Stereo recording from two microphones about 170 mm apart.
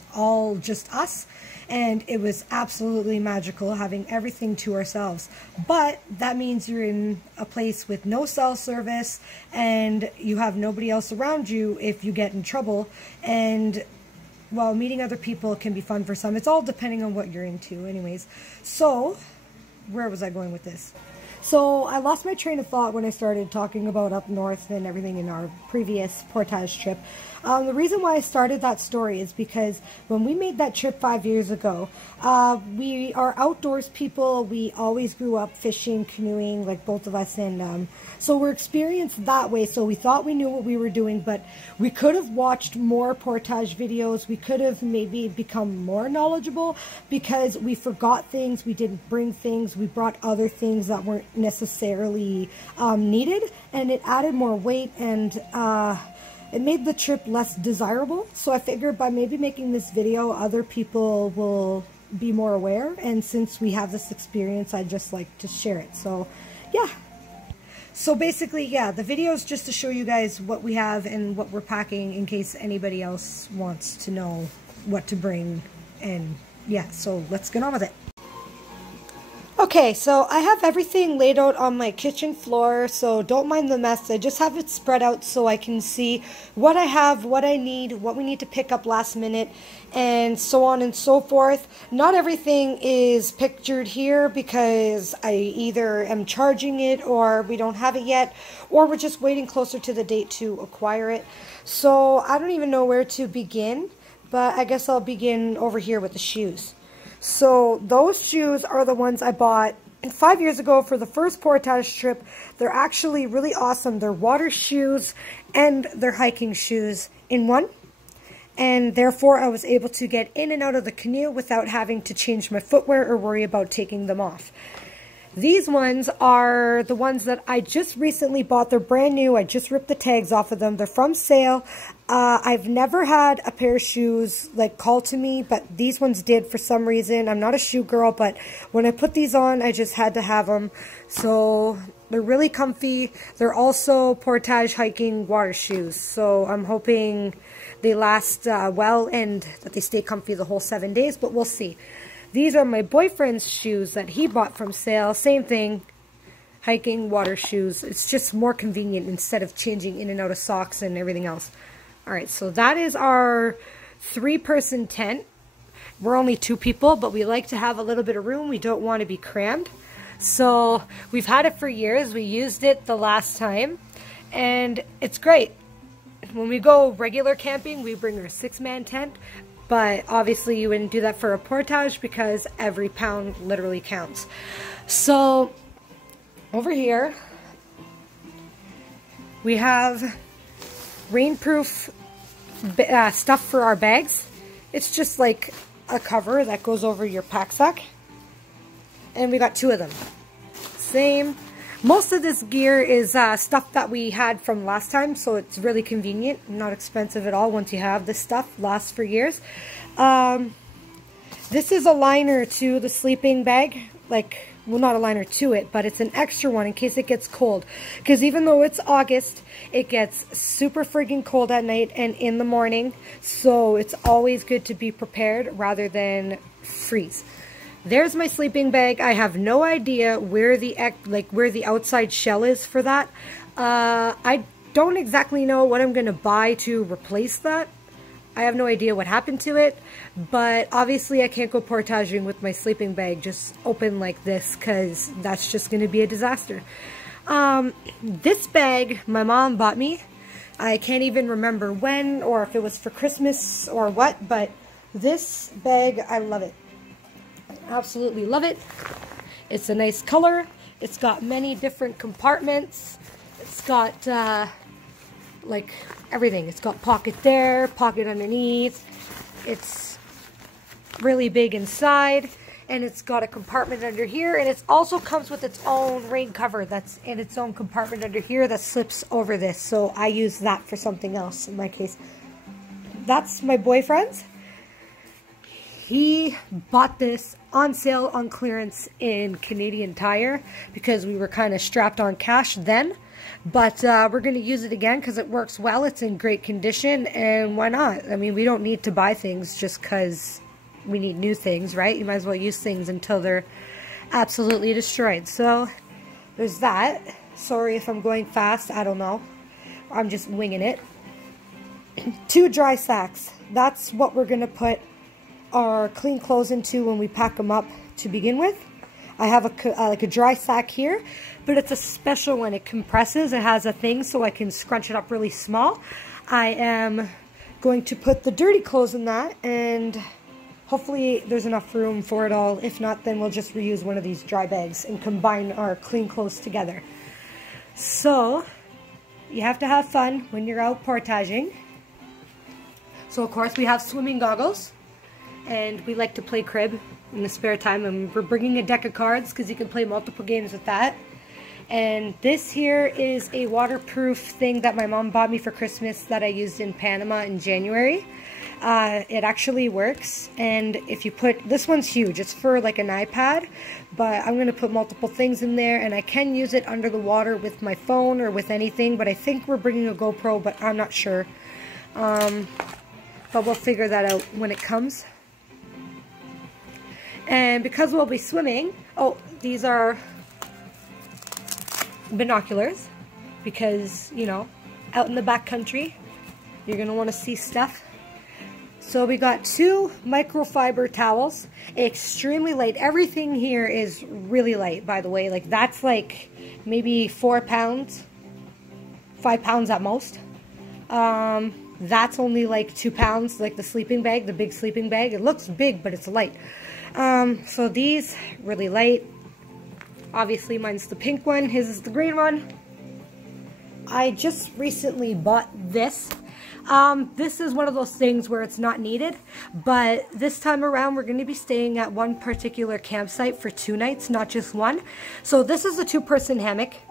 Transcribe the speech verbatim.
all just us, and it was absolutely magical having everything to ourselves. But that means you're in a place with no cell service and you have nobody else around you if you get in trouble. And while meeting other people can be fun for some, it's all depending on what you're into anyways. So where was I going with this? So I lost my train of thought when I started talking about up north and everything in our previous Portage trip. Um, the reason why I started that story is because when we made that trip five years ago, uh, we are outdoors people. We always grew up fishing, canoeing, like both of us. And um, so we're experienced that way. So we thought we knew what we were doing, but we could have watched more Portage videos. We could have maybe become more knowledgeable because we forgot things. We didn't bring things. We brought other things that weren't necessarily um, needed, and it added more weight, and uh, it made the trip less desirable. So I figured by maybe making this video, other people will be more aware, and since we have this experience, I'd just like to share it. So yeah. So basically, yeah, the video is just to show you guys what we have and what we're packing in case anybody else wants to know what to bring. And yeah, so let's get on with it. Okay, so I have everything laid out on my kitchen floor, so don't mind the mess. I just have it spread out so I can see what I have, what I need, what we need to pick up last minute, and so on and so forth. Not everything is pictured here because I either am charging it or we don't have it yet, or we're just waiting closer to the date to acquire it. So I don't even know where to begin, but I guess I'll begin over here with the shoes. So those shoes are the ones I bought five years ago for the first Portage trip. They're actually really awesome. They're water shoes and they're hiking shoes in one. And therefore I was able to get in and out of the canoe without having to change my footwear or worry about taking them off. These ones are the ones that I just recently bought. They're brand new. I just ripped the tags off of them. They're from sale. Uh, I've never had a pair of shoes like call to me, but these ones did for some reason. I'm not a shoe girl, but when I put these on, I just had to have them. So they're really comfy. They're also Portage hiking water shoes. So I'm hoping they last uh, well and that they stay comfy the whole seven days, but we'll see. These are my boyfriend's shoes that he bought from sale. Same thing, hiking water shoes. It's just more convenient instead of changing in and out of socks and everything else. Alright, so that is our three-person tent. We're only two people, but we like to have a little bit of room. We don't want to be crammed. So we've had it for years. We used it the last time, and it's great. When we go regular camping, we bring our six-man tent. But obviously you wouldn't do that for a Portage because every pound literally counts. So over here we have rainproof uh, stuff for our bags. It's just like a cover that goes over your pack sack. And we got two of them. Same. Most of this gear is uh, stuff that we had from last time, so it's really convenient, not expensive at all once you have this stuff, lasts for years. Um, this is a liner to the sleeping bag, like, well, not a liner to it, but it's an extra one in case it gets cold. Because even though it's August, it gets super friggin' cold at night and in the morning. So it's always good to be prepared rather than freeze. There's my sleeping bag. I have no idea where the like where the outside shell is for that. Uh, I don't exactly know what I'm going to buy to replace that. I have no idea what happened to it, but obviously I can't go portaging with my sleeping bag just open like this, because that's just going to be a disaster. Um, this bag my mom bought me. I can't even remember when or if it was for Christmas or what, but this bag, I love it. Absolutely love it. It's a nice color. It's got many different compartments. It's got uh, like everything. It's got pocket there, pocket underneath. It's really big inside, and it's got a compartment under here, and it also comes with its own rain cover that's in its own compartment under here that slips over this, so I use that for something else in my case. That's my boyfriend's. He bought this on sale on clearance in Canadian Tire because we were kind of strapped on cash then. But uh, we're going to use it again because it works well. It's in great condition, and why not? I mean, we don't need to buy things just because we need new things, right? You might as well use things until they're absolutely destroyed. So there's that. Sorry if I'm going fast. I don't know. I'm just winging it. Two dry sacks. That's what we're going to put our clean clothes into when we pack them up to begin with. I have a uh, like a dry sack here, but it's a special one. It compresses. It has a thing so I can scrunch it up really small. I am going to put the dirty clothes in that, and hopefully there's enough room for it all. If not, then we'll just reuse one of these dry bags and combine our clean clothes together. So you have to have fun when you're out portaging. So of course we have swimming goggles, and we like to play crib in the spare time, and we're bringing a deck of cards because you can play multiple games with that. And this here is a waterproof thing that my mom bought me for Christmas that I used in Panama in January. Uh, it actually works, and if you put, this one's huge, it's for like an iPad, but I'm going to put multiple things in there, and I can use it under the water with my phone or with anything, but I think we're bringing a GoPro, but I'm not sure. Um, but we'll figure that out when it comes. And because we'll be swimming, oh, these are binoculars, because, you know, out in the backcountry, you're going to want to see stuff. So we got two microfiber towels, extremely light. Everything here is really light, by the way. Like, that's like maybe four pounds, five pounds at most. Um, that's only like two pounds, like the sleeping bag, the big sleeping bag. It looks big, but it's light. Um, so these, really light. Obviously mine's the pink one, his is the green one. I just recently bought this. Um, this is one of those things where it's not needed, but this time around we're going to be staying at one particular campsite for two nights, not just one. So this is a two-person hammock.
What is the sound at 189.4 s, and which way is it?
Speech, 10° left (ahead or behind).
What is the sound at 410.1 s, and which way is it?
A woman's voice, 10° left (ahead or behind).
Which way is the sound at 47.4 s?
10° left (ahead or behind).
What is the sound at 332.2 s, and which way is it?
Speech, 25° left (ahead or behind).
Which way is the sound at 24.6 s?
10° left (ahead or behind).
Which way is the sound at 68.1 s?
15° left (ahead or behind).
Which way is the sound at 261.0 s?
35° left (ahead or behind).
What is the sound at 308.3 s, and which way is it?
A woman's voice, 20° left (ahead or behind).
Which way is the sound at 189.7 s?
15° left (ahead or behind).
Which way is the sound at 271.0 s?
Centre (ahead or behind).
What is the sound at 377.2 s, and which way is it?
A woman's voice, 10° left (ahead or behind).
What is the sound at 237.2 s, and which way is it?
A woman's voice, 10° left (ahead or behind).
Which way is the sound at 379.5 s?
10° left (ahead or behind).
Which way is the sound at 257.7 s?
30° left (ahead or behind).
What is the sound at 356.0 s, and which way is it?
A woman's voice, 10° left (ahead or behind).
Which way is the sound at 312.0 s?
20° left (ahead or behind).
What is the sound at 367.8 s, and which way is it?
A woman's voice, 20° left (ahead or behind).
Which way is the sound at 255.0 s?
20° left (ahead or behind).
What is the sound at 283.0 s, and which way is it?
Speech, 15° left (ahead or behind).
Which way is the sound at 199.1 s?
20° left (ahead or behind).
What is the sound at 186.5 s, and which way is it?
Speech, 5° left (ahead or behind).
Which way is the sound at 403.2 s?
15° left (ahead or behind).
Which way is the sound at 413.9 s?
10° left (ahead or behind).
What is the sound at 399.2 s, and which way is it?
A woman's voice, 15° left (ahead or behind).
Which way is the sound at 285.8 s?
20° left (ahead or behind).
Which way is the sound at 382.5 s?
5° left (ahead or behind).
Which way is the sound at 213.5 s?
10° left (ahead or behind).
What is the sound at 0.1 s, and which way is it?
Speech, 20° left (ahead or behind).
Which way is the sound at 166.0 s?
5° left (ahead or behind).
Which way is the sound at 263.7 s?
25° left (ahead or behind).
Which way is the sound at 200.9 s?
10° left (ahead or behind).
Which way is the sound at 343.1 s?
15° left (ahead or behind).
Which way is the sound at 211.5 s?
5° left (ahead or behind).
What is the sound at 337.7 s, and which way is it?
Speech, 15° left (ahead or behind).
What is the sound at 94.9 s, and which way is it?
Speech, centre (ahead or behind).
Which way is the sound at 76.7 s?
15° left (ahead or behind).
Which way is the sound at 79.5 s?
Centre (ahead or behind).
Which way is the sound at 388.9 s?
20° left (ahead or behind).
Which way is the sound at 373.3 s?
15° left (ahead or behind).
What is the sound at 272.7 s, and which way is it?
Speech, 15° left (ahead or behind).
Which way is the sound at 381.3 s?
20° left (ahead or behind).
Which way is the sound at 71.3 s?
15° left (ahead or behind).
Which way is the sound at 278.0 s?
10° left (ahead or behind).